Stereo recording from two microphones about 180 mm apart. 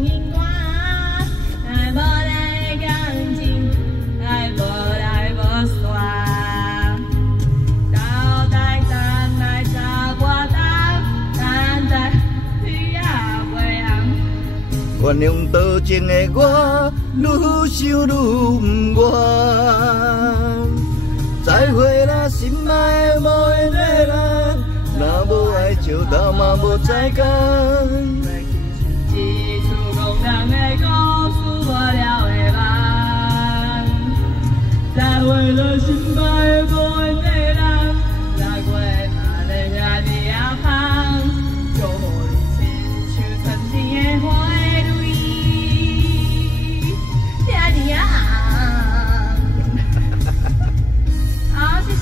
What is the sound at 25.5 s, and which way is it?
Music, 75° left (ahead or behind).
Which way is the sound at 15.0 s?
75° left (ahead or behind).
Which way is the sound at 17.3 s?
75° left (ahead or behind).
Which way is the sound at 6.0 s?
Centre (ahead or behind).